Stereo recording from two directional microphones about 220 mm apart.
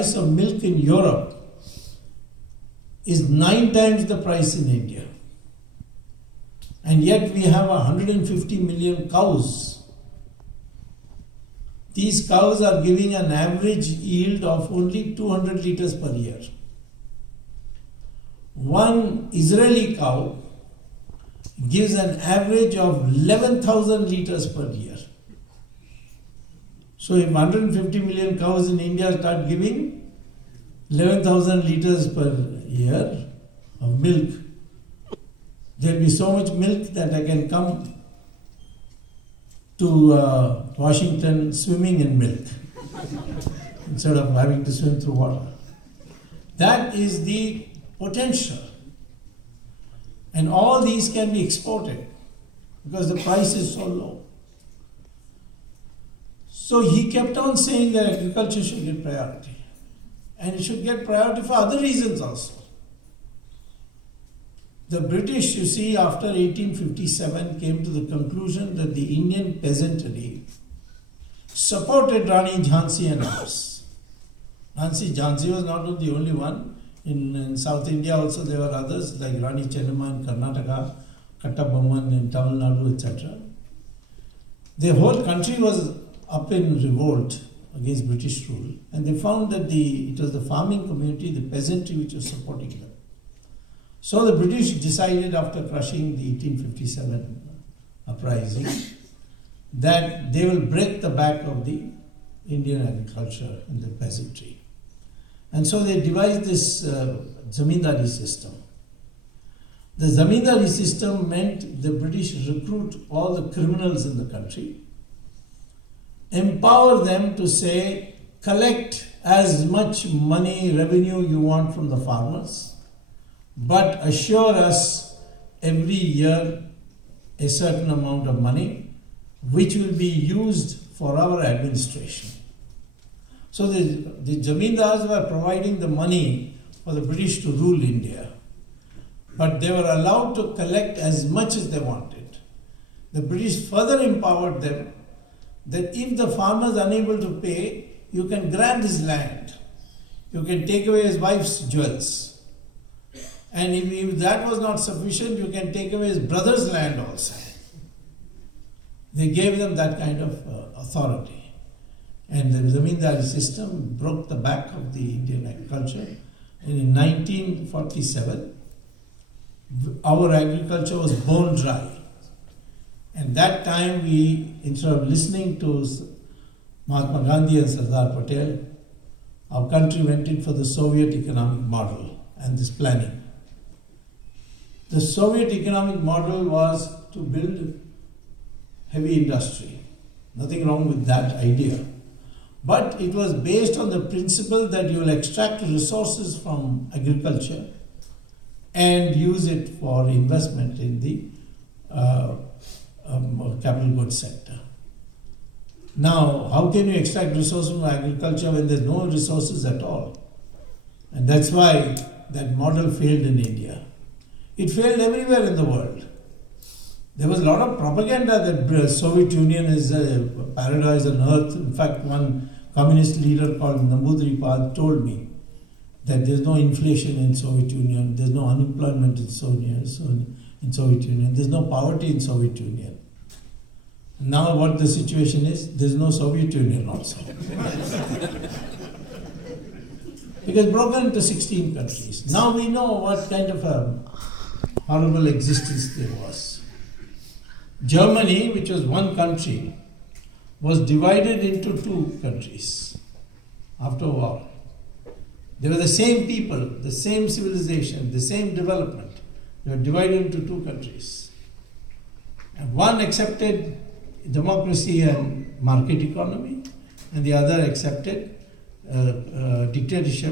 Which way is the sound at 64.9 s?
40° left (ahead or behind).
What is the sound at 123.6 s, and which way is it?
A man's voice, 45° left (ahead or behind).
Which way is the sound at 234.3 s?
40° left (ahead or behind).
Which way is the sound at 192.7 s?
35° left (ahead or behind).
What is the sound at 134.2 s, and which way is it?
A man's voice, 35° left (ahead or behind).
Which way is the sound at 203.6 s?
35° left (ahead or behind).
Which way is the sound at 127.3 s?
45° left (ahead or behind).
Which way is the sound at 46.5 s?
40° left (ahead or behind).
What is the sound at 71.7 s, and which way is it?
A man's voice, 35° left (ahead or behind).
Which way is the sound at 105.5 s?
45° left (ahead or behind).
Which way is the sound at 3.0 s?
40° left (ahead or behind).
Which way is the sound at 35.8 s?
40° left (ahead or behind).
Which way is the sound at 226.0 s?
40° left (ahead or behind).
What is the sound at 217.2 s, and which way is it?
A man's voice, 40° left (ahead or behind).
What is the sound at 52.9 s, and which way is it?
A man's voice, 40° left (ahead or behind).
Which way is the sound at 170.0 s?
35° left (ahead or behind).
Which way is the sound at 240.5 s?
35° left (ahead or behind).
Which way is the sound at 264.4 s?
45° left (ahead or behind).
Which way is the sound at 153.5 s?
35° left (ahead or behind).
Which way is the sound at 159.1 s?
35° left (ahead or behind).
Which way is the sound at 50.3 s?
35° left (ahead or behind).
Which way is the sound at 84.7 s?
35° left (ahead or behind).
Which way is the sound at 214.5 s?
40° left (ahead or behind).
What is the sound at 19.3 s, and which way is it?
A man's voice, 35° left (ahead or behind).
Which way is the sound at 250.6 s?
50° left (ahead or behind).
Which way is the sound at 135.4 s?
35° left (ahead or behind).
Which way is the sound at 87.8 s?
35° left (ahead or behind).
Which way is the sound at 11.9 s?
35° left (ahead or behind).